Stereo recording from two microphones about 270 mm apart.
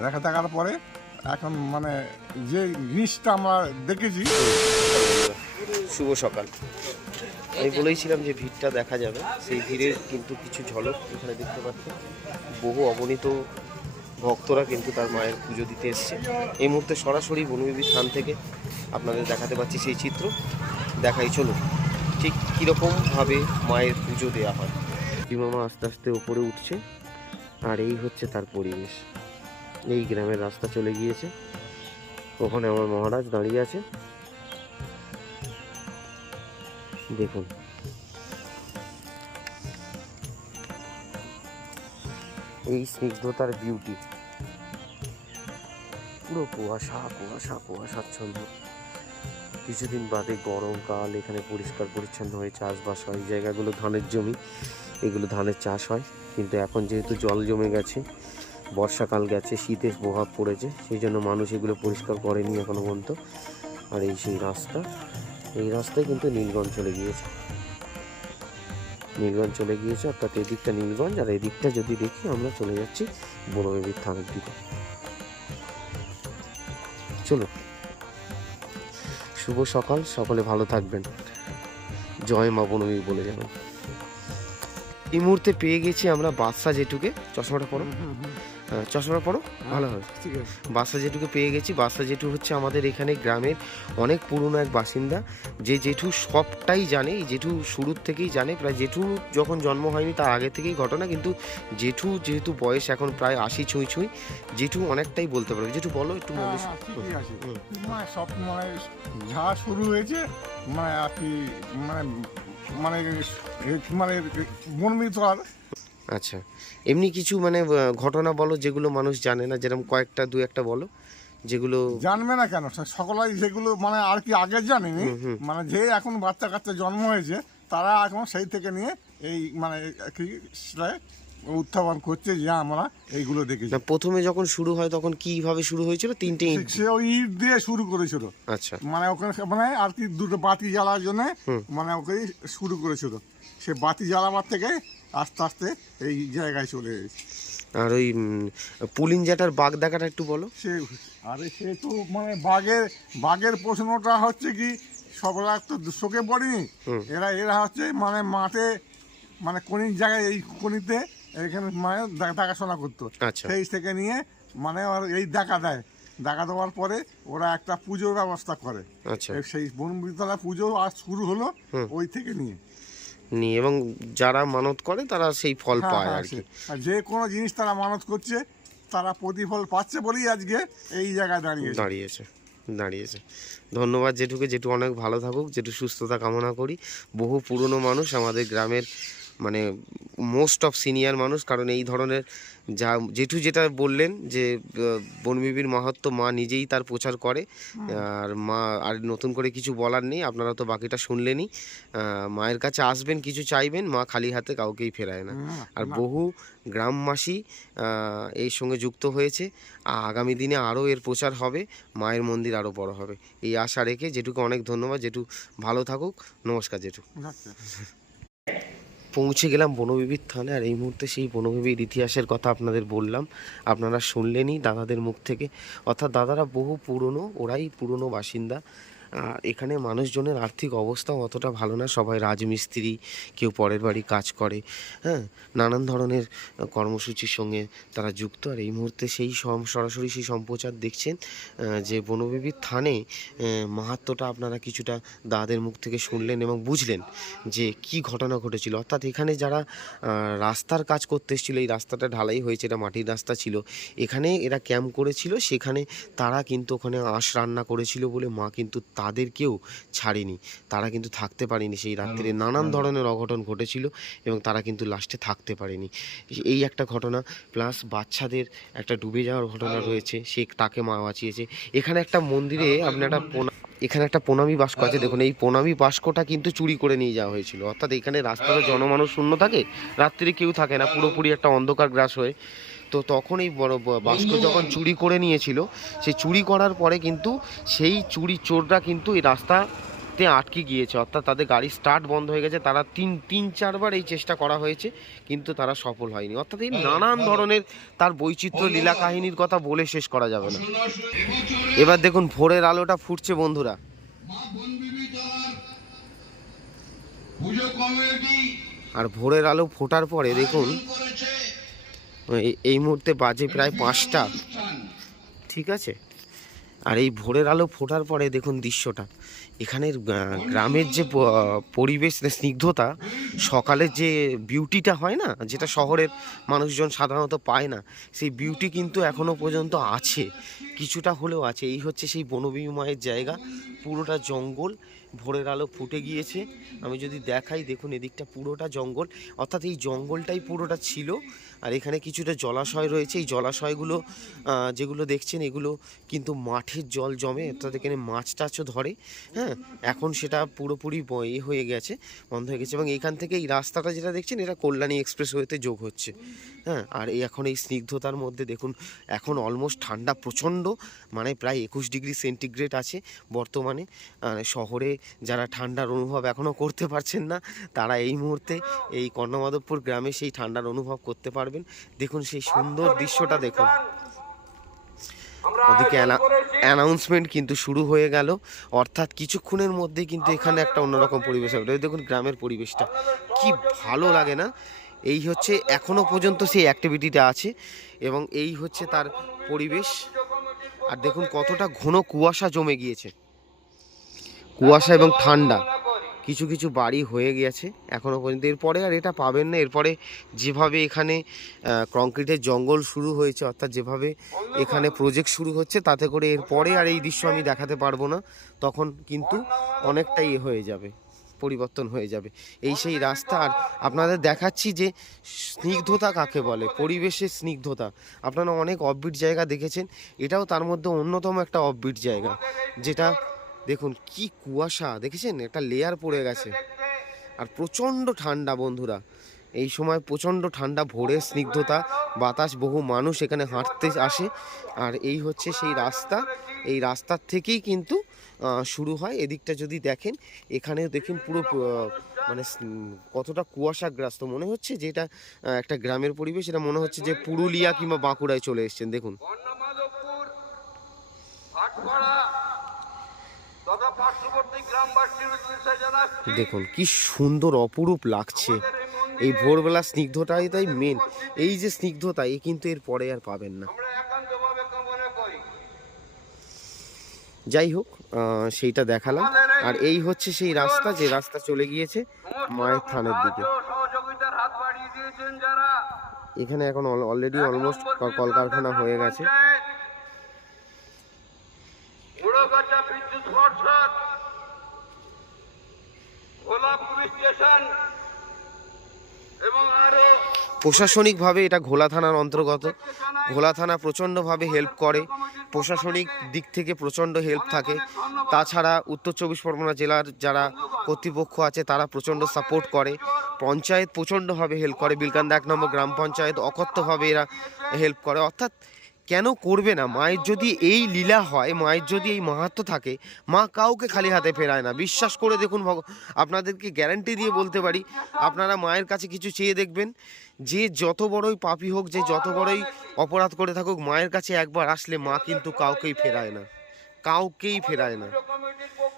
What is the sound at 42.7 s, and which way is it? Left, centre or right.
Speech, centre.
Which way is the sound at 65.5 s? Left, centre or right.
Centre.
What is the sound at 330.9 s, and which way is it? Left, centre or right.
Speech, right.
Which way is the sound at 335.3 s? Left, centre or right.
Centre.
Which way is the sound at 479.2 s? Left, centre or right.
Centre.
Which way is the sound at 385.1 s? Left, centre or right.
Centre.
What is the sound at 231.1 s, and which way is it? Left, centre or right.
Speech, right.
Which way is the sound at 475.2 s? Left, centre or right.
Centre.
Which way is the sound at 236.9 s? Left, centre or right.
Centre.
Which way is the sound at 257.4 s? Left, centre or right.
Right.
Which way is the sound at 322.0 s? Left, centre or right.
Centre.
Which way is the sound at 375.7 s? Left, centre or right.
Right.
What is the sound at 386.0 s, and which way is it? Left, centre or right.
Speech, right.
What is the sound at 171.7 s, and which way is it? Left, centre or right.
Speech, centre.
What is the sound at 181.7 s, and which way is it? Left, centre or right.
Speech, centre.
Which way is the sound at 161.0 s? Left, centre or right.
Centre.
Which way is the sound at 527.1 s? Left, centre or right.
Centre.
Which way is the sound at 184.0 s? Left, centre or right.
Centre.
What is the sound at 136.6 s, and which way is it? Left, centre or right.
Speech, centre.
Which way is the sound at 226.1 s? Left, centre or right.
Right.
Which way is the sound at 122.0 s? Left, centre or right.
Centre.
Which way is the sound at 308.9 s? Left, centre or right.
Centre.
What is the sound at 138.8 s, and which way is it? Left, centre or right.
Speech, centre.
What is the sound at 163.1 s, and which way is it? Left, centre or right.
Speech, centre.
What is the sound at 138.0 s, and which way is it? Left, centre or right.
Speech, centre.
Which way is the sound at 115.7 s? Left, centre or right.
Centre.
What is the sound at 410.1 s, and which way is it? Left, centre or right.
Speech, centre.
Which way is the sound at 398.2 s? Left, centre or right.
Centre.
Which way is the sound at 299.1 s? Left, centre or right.
Centre.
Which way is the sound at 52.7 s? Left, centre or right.
Centre.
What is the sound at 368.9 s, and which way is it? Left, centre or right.
Speech, centre.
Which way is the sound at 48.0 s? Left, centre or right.
Centre.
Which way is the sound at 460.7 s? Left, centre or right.
Right.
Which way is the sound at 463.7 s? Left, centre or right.
Right.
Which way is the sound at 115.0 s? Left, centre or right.
Centre.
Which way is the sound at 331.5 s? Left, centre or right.
Centre.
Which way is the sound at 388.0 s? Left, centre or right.
Centre.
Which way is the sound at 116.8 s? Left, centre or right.
Centre.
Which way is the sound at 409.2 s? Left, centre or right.
Right.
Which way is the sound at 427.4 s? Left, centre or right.
Centre.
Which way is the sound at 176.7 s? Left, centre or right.
Centre.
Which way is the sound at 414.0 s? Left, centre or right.
Centre.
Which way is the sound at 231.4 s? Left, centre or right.
Right.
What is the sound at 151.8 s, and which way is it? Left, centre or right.
Speech, centre.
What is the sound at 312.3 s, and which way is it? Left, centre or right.
Speech, centre.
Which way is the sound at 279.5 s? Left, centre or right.
Centre.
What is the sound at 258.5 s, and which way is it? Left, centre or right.
Speech, centre.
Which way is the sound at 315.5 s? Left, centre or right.
Centre.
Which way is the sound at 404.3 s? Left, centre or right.
Right.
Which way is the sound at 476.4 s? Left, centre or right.
Centre.